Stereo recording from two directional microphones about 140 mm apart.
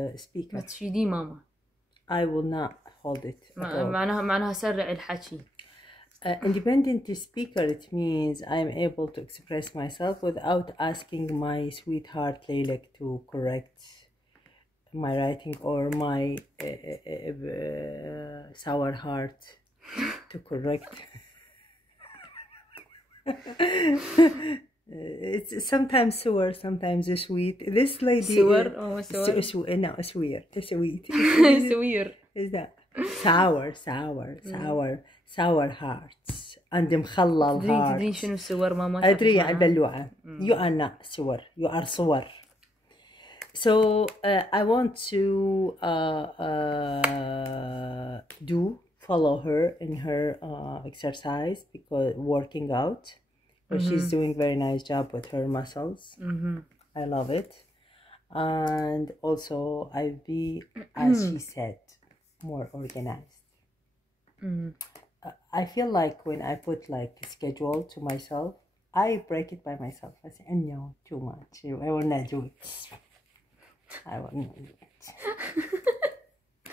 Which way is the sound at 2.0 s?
35° left (ahead or behind).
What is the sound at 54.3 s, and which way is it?
Speech, 30° left (ahead or behind).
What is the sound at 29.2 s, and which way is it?
Speech, 40° left (ahead or behind).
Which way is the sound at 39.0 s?
35° left (ahead or behind).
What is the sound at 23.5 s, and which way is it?
Speech, 35° left (ahead or behind).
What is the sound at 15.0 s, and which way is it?
Speech, 40° left (ahead or behind).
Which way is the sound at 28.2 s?
Centre (ahead or behind).